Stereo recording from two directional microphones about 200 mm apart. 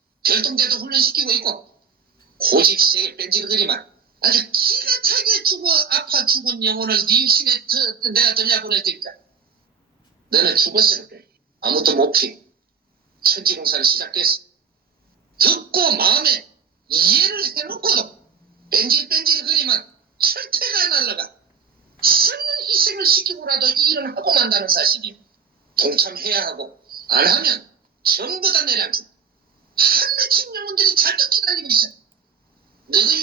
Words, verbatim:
별동대도 훈련시키고 있고 고집 세게 뺀지르더니만 아주 기가 차게 죽어 아파 죽은 영혼을 네 입신에 저, 내가 돌려보낼 테니까 너는 죽었을 때 아무것도 못 피고 천지공사를 시작됐어. 듣고 마음에 이해를 해놓고도 뺀질뺀질거리만 철퇴가 날라가 수는 희생을 시키고라도 이 일을 하고 만다는 사실이요. 동참해야 하고 안 하면 전부 다 내려앉고 한 맺힌 영혼들이 잔뜩 기다리고 있어. 너희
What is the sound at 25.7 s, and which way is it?
A man's voice, 50° right (ahead or behind).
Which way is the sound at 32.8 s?
50° right (ahead or behind).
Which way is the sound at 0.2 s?
50° right (ahead or behind).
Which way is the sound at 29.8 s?
50° right (ahead or behind).